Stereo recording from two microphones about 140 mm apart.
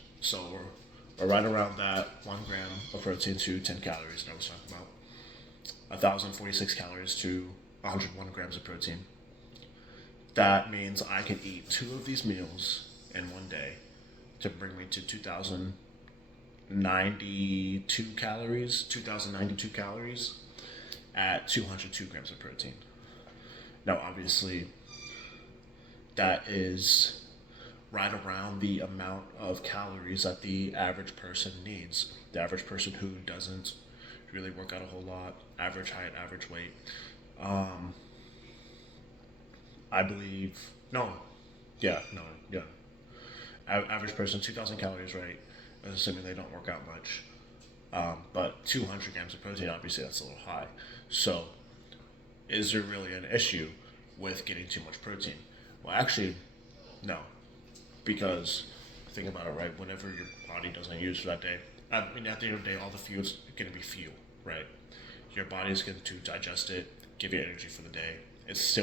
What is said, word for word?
So we're, we're right around that one gram of protein to ten calories that I was talking about. one thousand forty-six calories to one hundred one grams of protein. That means I can eat two of these meals in one day to bring me to two thousand ninety-two calories, two thousand ninety-two calories at two hundred two grams of protein. Now, obviously, that is right around the amount of calories that the average person needs. The average person who doesn't really work out a whole lot, average height, average weight. Um, I believe, no, yeah, no, yeah. A- average person, two thousand calories, right? Assuming they don't work out much. Um, but two hundred grams of protein, obviously that's a little high. So, is there really an issue with getting too much protein? Well, actually, no. Because, think about it, right? Whenever your body doesn't use for that day, I mean, at the end of the day, all the fuel's going to be fuel, right? Your body's going to digest it, give you energy for the day. It's still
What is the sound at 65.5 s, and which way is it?
A man's voice, 40° left (ahead or behind).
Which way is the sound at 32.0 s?
35° left (ahead or behind).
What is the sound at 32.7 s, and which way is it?
Speech, 15° left (ahead or behind).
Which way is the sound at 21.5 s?
40° left (ahead or behind).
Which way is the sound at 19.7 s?
25° left (ahead or behind).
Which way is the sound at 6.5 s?
35° left (ahead or behind).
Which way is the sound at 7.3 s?
20° left (ahead or behind).